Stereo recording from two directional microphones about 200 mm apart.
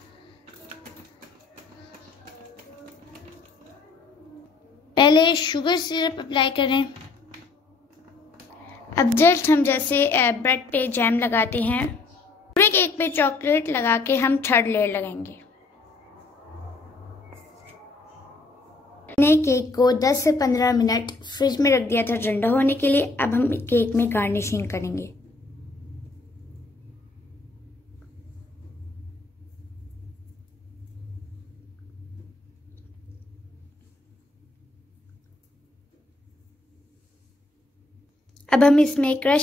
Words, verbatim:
पहले sugar syrup apply करें। अब जस्ट हम जैसे ब्रेड पे जैम लगाते हैं, पूरे केक पे चॉकलेट लगा के हम थर्ड लेयर लगाएंगे। मैंने केक को दस से पंद्रह मिनट फ्रिज में रख दिया था ठंडा होने के लिए। अब हम केक में गार्निशिंग करेंगे। अब हम इसमें क्रश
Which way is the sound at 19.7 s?
20° left (ahead or behind).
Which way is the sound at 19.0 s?
10° left (ahead or behind).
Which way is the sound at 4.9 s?
25° left (ahead or behind).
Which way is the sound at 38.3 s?
5° left (ahead or behind).